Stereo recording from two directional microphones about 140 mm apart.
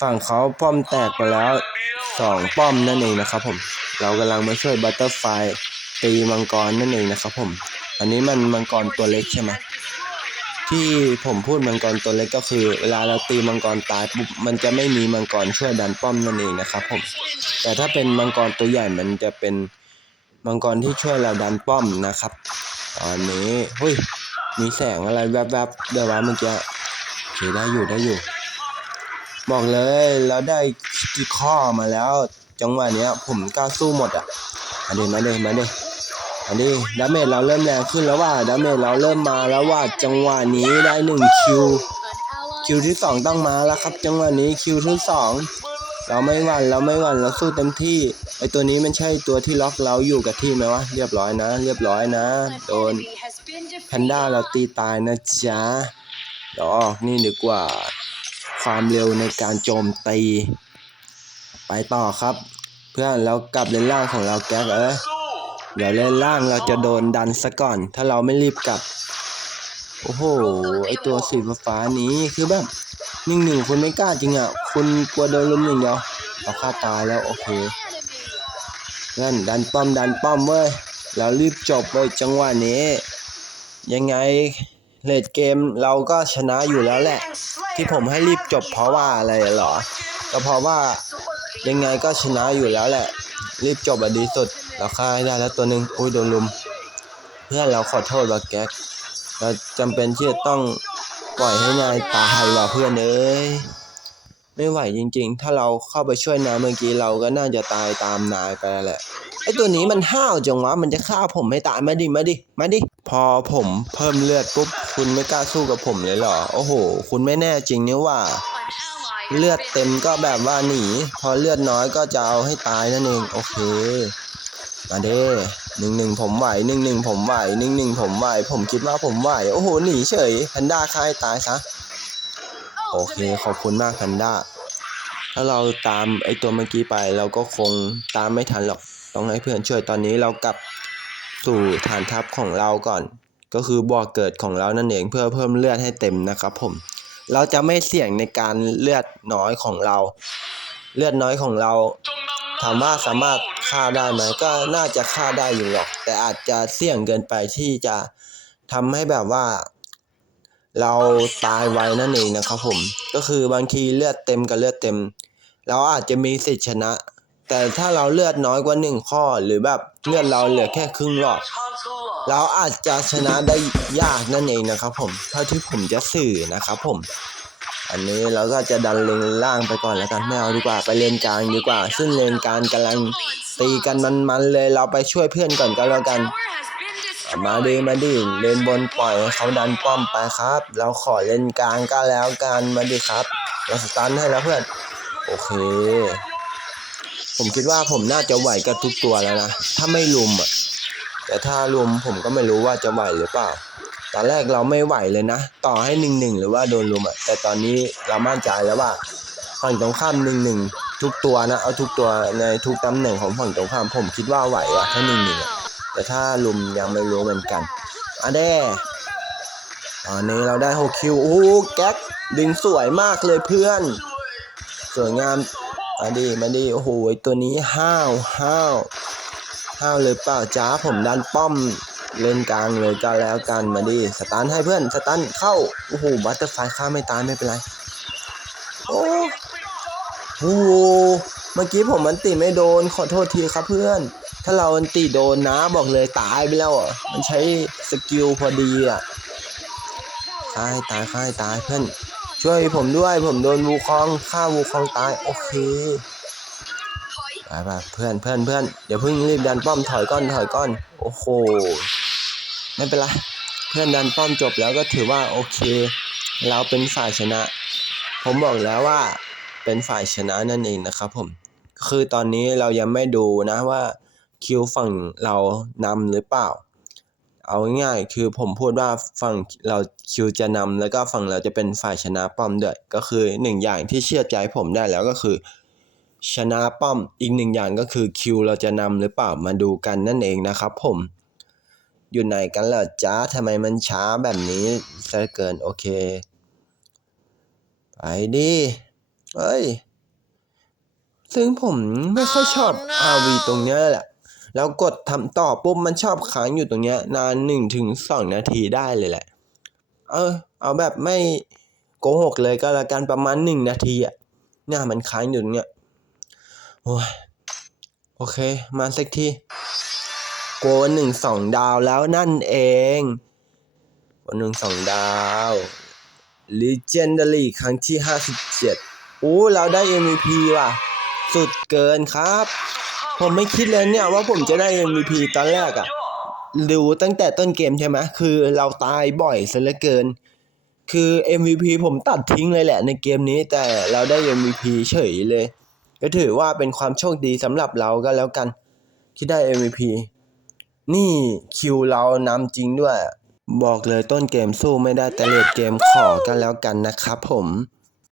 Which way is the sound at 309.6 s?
40° right (ahead or behind).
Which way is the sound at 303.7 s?
35° right (ahead or behind).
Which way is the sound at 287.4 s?
55° right (ahead or behind).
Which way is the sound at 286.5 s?
40° right (ahead or behind).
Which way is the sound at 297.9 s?
30° right (ahead or behind).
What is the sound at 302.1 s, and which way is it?
Speech, centre (ahead or behind).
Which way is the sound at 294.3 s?
Centre (ahead or behind).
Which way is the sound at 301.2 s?
30° right (ahead or behind).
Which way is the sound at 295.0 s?
35° right (ahead or behind).